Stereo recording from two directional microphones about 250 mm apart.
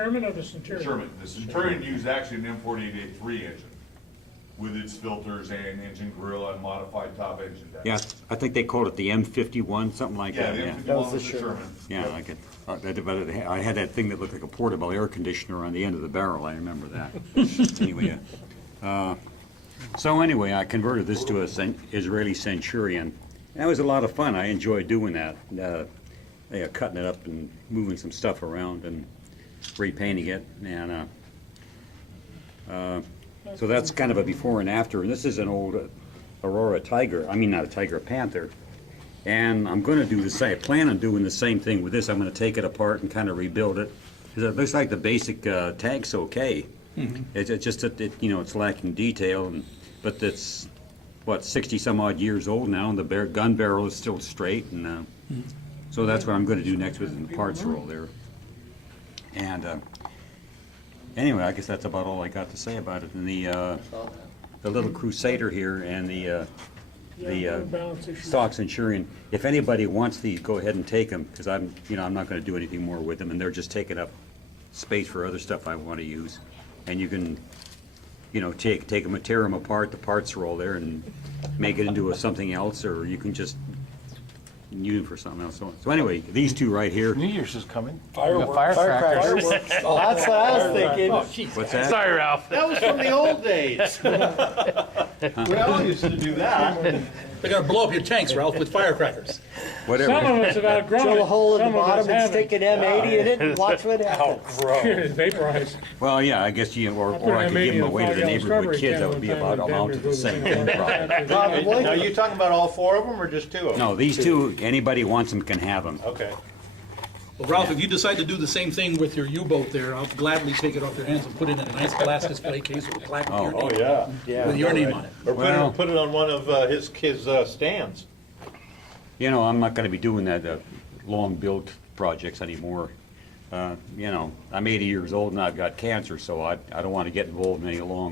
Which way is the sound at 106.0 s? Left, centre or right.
Left.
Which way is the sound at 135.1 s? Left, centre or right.
Left.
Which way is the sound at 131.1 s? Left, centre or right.
Left.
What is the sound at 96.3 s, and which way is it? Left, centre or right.
A man's voice, centre.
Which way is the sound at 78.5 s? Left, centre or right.
Centre.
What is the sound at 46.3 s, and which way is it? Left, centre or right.
Speech, centre.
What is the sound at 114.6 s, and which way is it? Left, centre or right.
Speech, left.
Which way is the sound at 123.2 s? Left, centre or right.
Centre.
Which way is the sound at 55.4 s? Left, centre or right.
Centre.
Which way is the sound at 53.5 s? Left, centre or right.
Left.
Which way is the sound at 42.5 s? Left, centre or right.
Left.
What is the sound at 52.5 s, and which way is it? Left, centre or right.
Speech, left.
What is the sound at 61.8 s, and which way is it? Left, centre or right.
Speech, left.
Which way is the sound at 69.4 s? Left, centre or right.
Centre.